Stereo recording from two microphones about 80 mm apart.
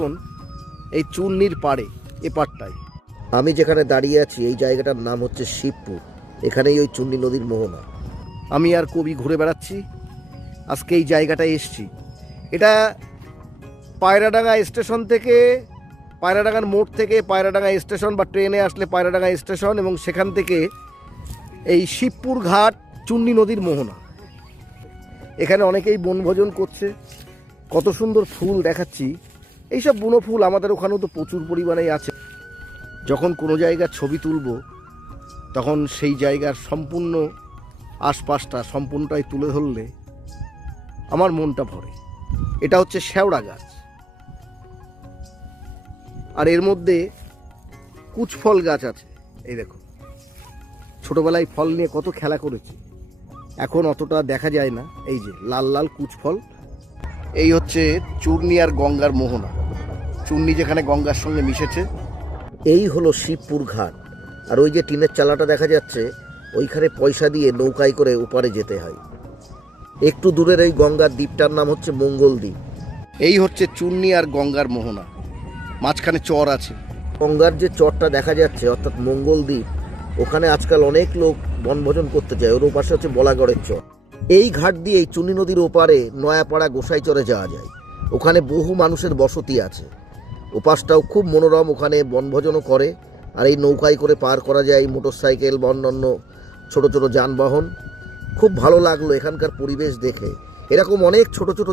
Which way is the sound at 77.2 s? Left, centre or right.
Left.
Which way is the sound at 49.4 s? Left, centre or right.
Right.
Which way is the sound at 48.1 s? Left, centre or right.
Centre.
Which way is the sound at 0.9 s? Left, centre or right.
Centre.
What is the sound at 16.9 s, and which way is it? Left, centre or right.
Speech, centre.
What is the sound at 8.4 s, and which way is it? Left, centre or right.
Speech, centre.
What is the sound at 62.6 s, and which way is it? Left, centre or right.
Speech, left.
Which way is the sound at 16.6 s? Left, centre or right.
Centre.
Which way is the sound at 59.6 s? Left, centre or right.
Centre.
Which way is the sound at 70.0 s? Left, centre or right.
Left.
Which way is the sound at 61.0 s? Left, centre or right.
Centre.